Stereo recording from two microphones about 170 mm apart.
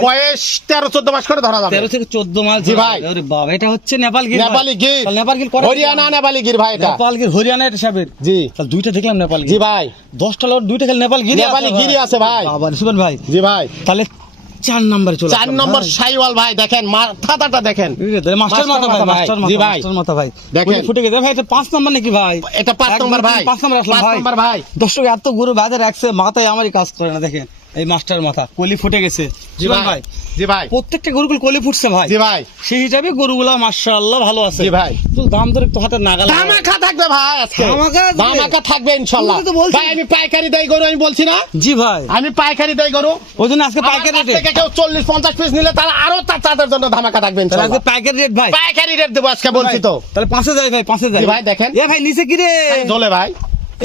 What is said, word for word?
বয়স তেরো চোদ্দ মাস করে ধরা যাবে। তেরো থেকে চোদ্দ মাস জি ভাই। আরে বাবা, এটা হচ্ছে নেপাল গির। নেপালি গির, নেপাল গির করে হরিয়ানা নেপালি গির ভাই। এটা নেপাল গির হরিয়ানা এটা সাবের জি। তাহলে দুইটা দেখলাম নেপাল গির জি ভাই। দশটা লট দুইটা খেল নেপাল গির, নেপালি গিরি আছে ভাই। বাবা সুবন ভাই জি ভাই। তাহলে চার নম্বরে চলে চার নম্বর শাইওয়াল ভাই। দেখেন মাথাটা দেখেন, মাস্টার মাথা ভাই, মাস্টার মাথা জি ভাই, মাস্টার মাথা ভাই। দেখেন ফুটে গেছে ভাই। এটা পাঁচ নম্বর নাকি ভাই? এটা পাঁচ নম্বর ভাই, পাঁচ নম্বর আসলে পাঁচ নম্বর ভাই। দর্শক এত গরু বাঁধে রাখছে, মাথায় আমারই কাজ করে না। দেখেন এই মাস্টার মাথা কলি ফুটে গেছে জি ভাই। জি ভাই, প্রত্যেকটা গরুগুলো কলি ফুটছে ভাই জি ভাই। সেই হিসাবে গরুগুলা মাশাআল্লাহ ভালো আছে জি ভাই। তো দাম ধরে তো হাতে নাগাল ধামাকা থাকবে ভাই আজকে, ধামাকা ধামাকা থাকবে ইনশাআল্লাহ ভাই। আমি পাইকারি দেই গরু, আমি বলছি না জি ভাই, আমি পাইকারি দেই গরু। ওইজন্য আজকে পাইকারি রেট থেকে কেউ চল্লিশ পঞ্চাশ পিস নিলে তারা আরো তাদের জন্য ধামাকা থাকবে ইনশাআল্লাহ। আজকে পাইকারি রেট ভাই, পাইকারি রেট দেব আজকে বলছি তো। তাহলে পাঁচে যাই ভাই, পাঁচে যাই ভাই। দেখেন এ ভাই নিচে কি রে ঝোলে ভাই।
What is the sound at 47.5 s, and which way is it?
A man's voice, 30° left (ahead or behind).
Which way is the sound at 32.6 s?
60° left (ahead or behind).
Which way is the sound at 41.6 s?
30° left (ahead or behind).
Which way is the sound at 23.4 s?
60° left (ahead or behind).